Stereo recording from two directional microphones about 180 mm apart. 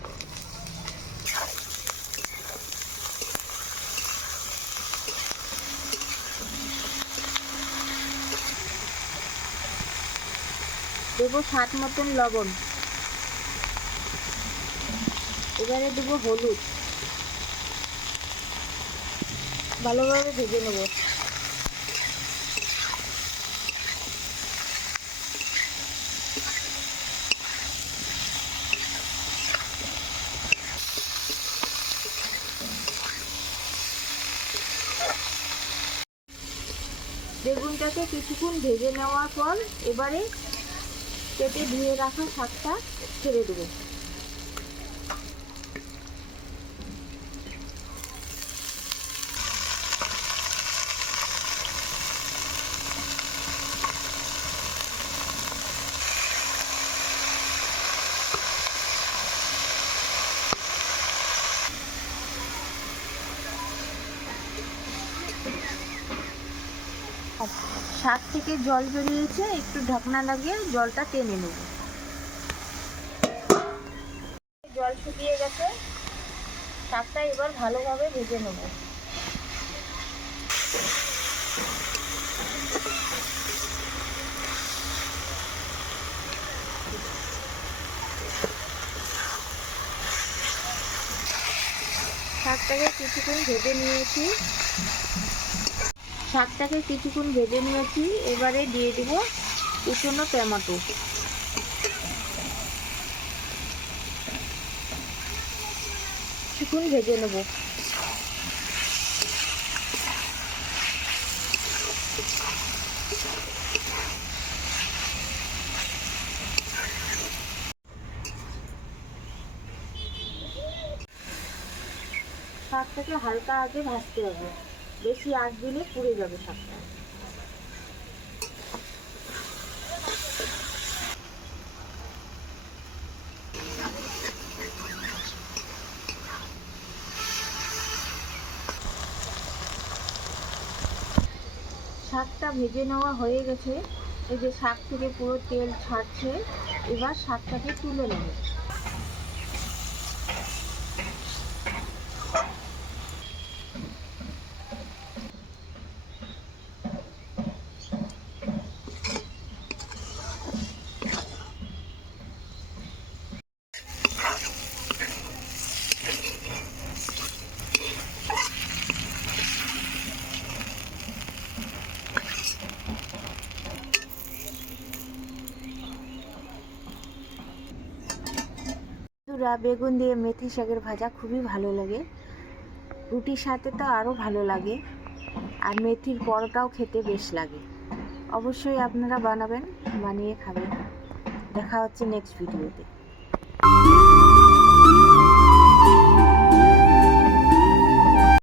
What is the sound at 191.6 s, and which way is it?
Speech, 20° left (ahead or behind).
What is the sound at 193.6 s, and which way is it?
Music, centre (ahead or behind).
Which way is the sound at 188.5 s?
25° left (ahead or behind).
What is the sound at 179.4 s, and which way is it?
Speech, 20° left (ahead or behind).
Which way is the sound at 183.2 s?
20° left (ahead or behind).